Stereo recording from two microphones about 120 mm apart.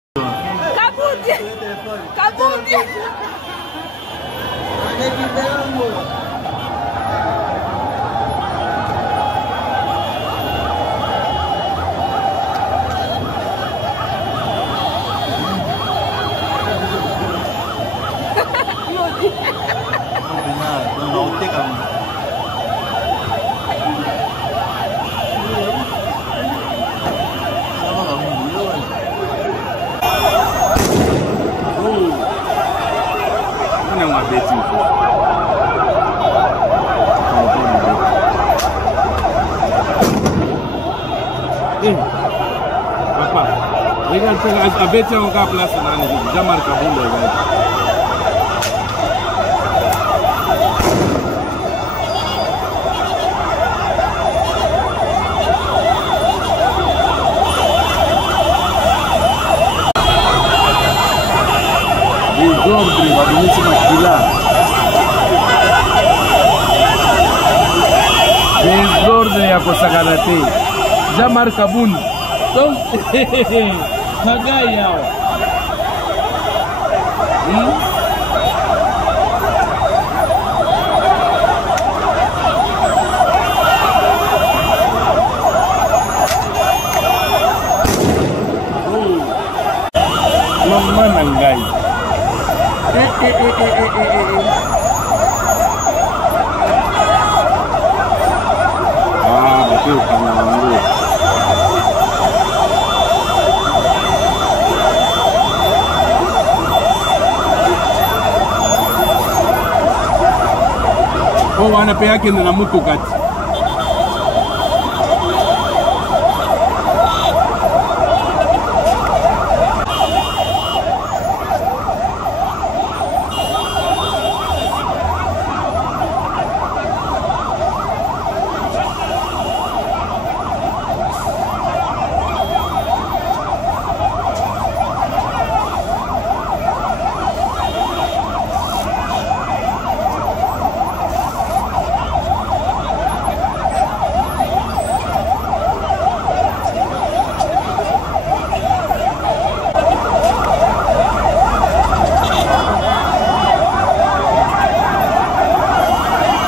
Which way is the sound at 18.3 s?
45° left (ahead or behind).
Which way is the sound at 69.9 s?
35° left (ahead or behind).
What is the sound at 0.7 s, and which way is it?
Chatter, 55° left (ahead or behind).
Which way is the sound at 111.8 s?
25° right (ahead or behind).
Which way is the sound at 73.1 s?
55° left (ahead or behind).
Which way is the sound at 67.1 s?
Centre (ahead or behind).